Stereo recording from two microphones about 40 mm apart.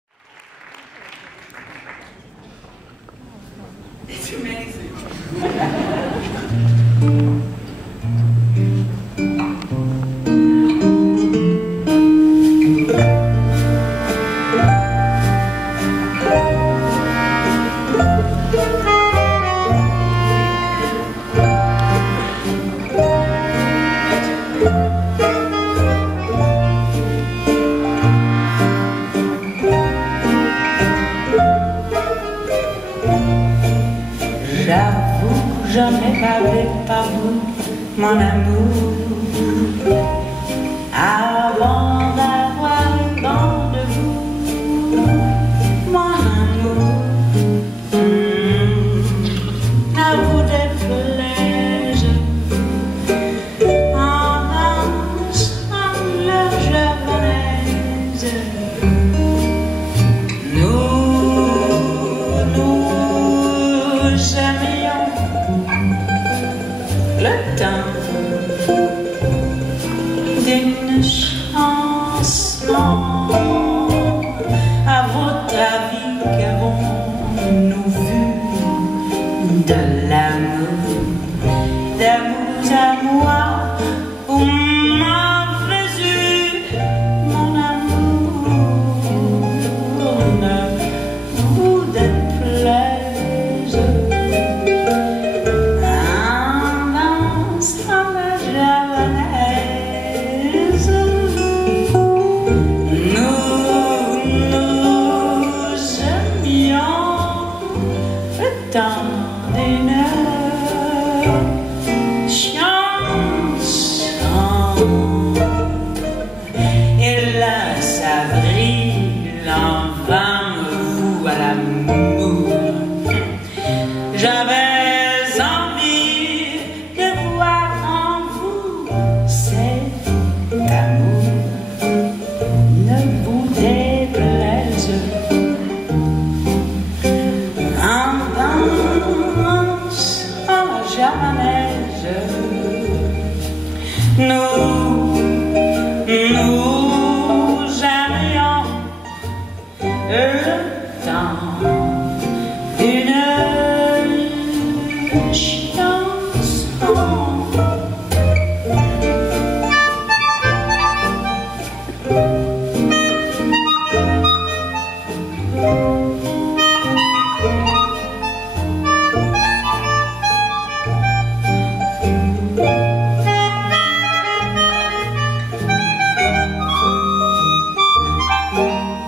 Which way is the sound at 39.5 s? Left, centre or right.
Centre.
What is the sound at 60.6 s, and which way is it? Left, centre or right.
Music, centre.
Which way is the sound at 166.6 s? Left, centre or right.
Right.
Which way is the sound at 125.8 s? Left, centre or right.
Centre.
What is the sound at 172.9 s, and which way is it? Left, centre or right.
Clarinet, centre.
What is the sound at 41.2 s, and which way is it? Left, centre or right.
Music, centre.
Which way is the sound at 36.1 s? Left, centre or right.
Centre.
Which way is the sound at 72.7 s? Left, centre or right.
Centre.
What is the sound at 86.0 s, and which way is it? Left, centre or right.
Music, centre.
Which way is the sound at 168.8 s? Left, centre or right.
Right.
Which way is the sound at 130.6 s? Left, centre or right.
Centre.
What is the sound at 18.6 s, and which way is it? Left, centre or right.
Music, centre.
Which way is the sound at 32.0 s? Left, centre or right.
Centre.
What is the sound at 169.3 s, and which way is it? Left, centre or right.
Harmonica, centre.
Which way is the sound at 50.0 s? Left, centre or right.
Centre.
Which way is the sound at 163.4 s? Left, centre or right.
Centre.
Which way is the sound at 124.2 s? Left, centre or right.
Centre.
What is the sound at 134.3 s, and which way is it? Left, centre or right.
Music, centre.